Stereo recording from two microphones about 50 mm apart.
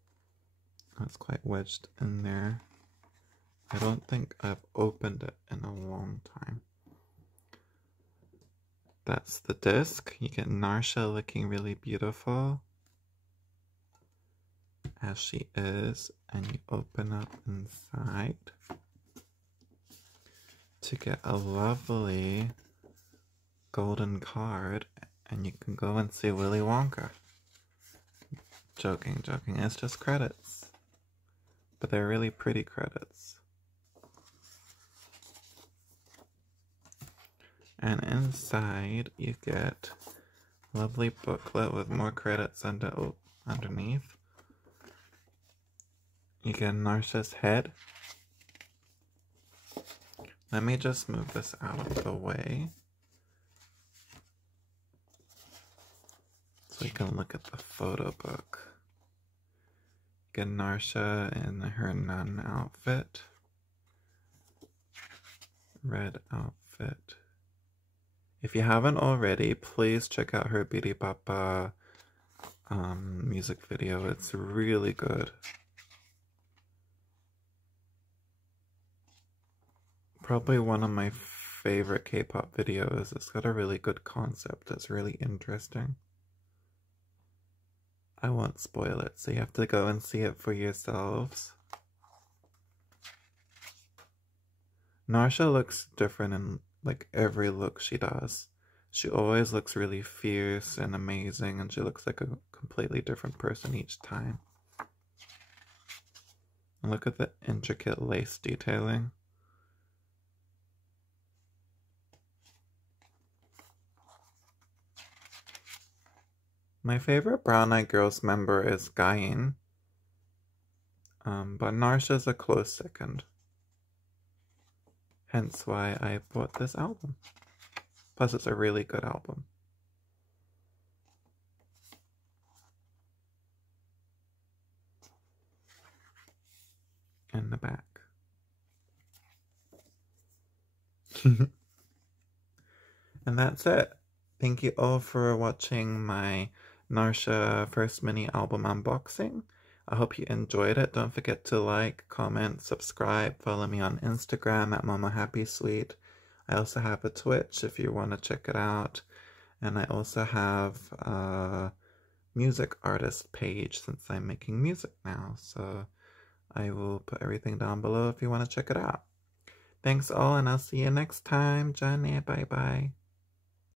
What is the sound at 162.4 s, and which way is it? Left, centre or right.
Speech, left.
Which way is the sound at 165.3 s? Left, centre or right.
Centre.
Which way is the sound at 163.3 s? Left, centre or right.
Left.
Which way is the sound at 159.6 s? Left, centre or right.
Left.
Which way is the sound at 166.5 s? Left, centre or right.
Left.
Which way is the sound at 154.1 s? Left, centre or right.
Left.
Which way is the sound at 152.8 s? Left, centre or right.
Centre.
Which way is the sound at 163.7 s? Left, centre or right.
Centre.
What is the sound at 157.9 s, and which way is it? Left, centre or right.
Speech, left.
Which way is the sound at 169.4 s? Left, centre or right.
Left.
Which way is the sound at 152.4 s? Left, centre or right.
Left.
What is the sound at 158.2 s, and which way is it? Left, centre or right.
Speech, left.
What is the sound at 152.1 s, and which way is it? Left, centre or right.
Speech, left.